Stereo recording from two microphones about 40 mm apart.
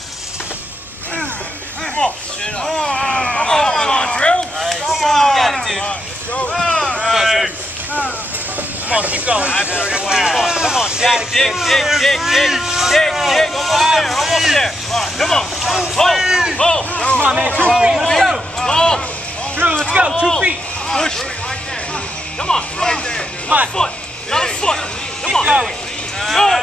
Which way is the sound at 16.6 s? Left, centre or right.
Left.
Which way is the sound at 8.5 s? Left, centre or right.
Right.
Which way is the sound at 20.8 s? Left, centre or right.
Centre.